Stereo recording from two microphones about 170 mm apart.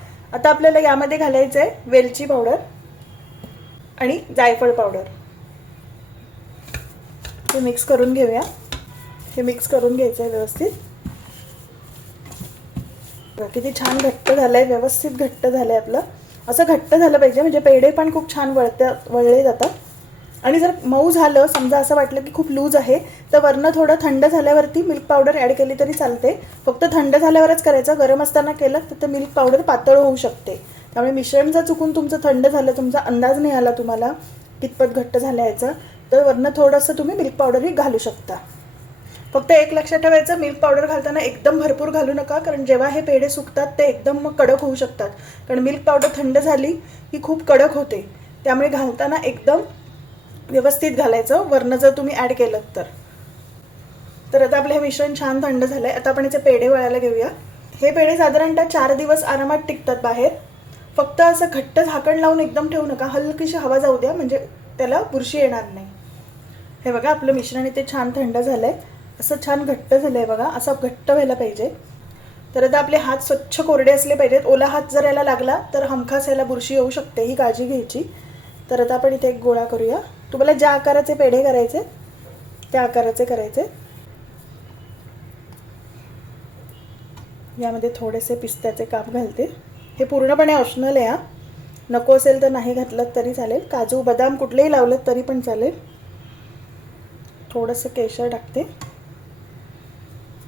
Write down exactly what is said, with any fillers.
आता आपल्याला यामध्ये घालायचं आहे वेलची पावडर आणि जायफळ पावडर. हे मिक्स करून घेऊया. हे मिक्स करून घ्यायचं आहे व्यवस्थित. किती छान घट्ट झालंय, व्यवस्थित घट्ट झालंय आपलं. असं घट्ट झालं पाहिजे म्हणजे पेढे पण खूप छान वळतात वळले जातात. आणि जर मऊ झालं, समजा असं वाटलं की खूप लूज आहे, तर वरनं थोडं थंड झाल्यावरती मिल्क पावडर ॲड केली तरी चालते. फक्त थंड झाल्यावरच करायचं. गरम असताना केलं तर ते मिल्क पावडर पातळ होऊ शकते. त्यामुळे मिश्रण जर चुकून तुमचं थंड झालं, तुमचा अंदाज नाही आला तुम्हाला कितपत घट्ट झालं याचं, तर वरनं थोडंसं तुम्ही मिल्क पावडरही घालू शकता. फक्त एक लक्षात ठेवायचं, मिल्क पावडर घालताना एकदम भरपूर घालू नका, कारण जेव्हा हे पेढे सुकतात ते एकदम मग कडक होऊ शकतात. कारण मिल्क पावडर थंड झाली की खूप कडक होते. त्यामुळे घालताना एकदम व्यवस्थित घालायचं वरनं जर तुम्ही ॲड केलं तर. तर आता आपलं हे मिश्रण छान थंड झालं आहे. आता आपण याचे पेढे वळायला घेऊया. हे पेढे साधारणतः चार दिवस आरामात टिकतात बाहेर. फक्त असं घट्ट झाकण लावून एकदम ठेवू नका, हलकीशी हवा जाऊ द्या, म्हणजे त्याला बुरशी येणार नाही. हे बघा आपलं मिश्रण इथे छान थंड झालं आहे. असं छान घट्ट झालं आहे बघा. असं घट्ट व्हायला पाहिजे. तर आता आपले हात स्वच्छ कोरडे असले पाहिजेत. ओला हात जर याला लागला तर हमखास याला बुरशी येऊ शकते, ही काळजी घ्यायची. तर आता आपण इथे एक गोळा करूया. तुम्हाला ज्या आकाराचे पेढे करायचे त्या आकाराचे करायचे. यामध्ये थोडेसे पिस्त्याचे काप घालते. हे पूर्णपणे ऑप्शनल आहे. हा नको असेल तर नाही घातलं तरी चालेल. काजू बदाम कुठलेही लावलं तरी पण चालेल. थोडंसं केशर टाकते.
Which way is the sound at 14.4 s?
15° left (ahead or behind).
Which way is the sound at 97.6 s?
15° left (ahead or behind).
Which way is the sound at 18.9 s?
20° left (ahead or behind).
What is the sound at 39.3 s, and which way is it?
A woman's voice, 5° left (ahead or behind).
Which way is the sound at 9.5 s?
20° left (ahead or behind).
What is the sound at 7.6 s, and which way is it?
A woman's voice, 25° left (ahead or behind).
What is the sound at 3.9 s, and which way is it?
A woman's voice, centre (ahead or behind).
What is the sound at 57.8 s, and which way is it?
A woman's voice, 15° right (ahead or behind).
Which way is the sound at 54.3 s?
10° left (ahead or behind).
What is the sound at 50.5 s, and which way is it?
A woman's voice, centre (ahead or behind).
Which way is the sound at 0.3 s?
15° left (ahead or behind).